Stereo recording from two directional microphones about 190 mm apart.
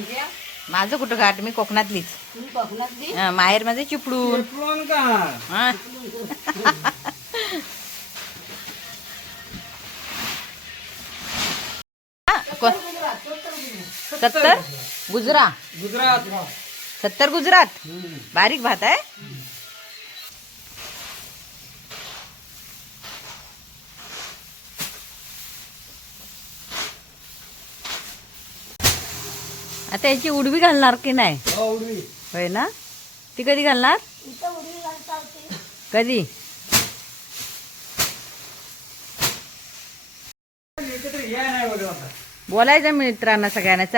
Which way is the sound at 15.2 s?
25° right (ahead or behind).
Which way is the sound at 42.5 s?
15° right (ahead or behind).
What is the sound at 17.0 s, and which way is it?
Speech, 15° right (ahead or behind).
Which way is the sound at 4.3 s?
40° left (ahead or behind).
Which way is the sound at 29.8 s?
5° left (ahead or behind).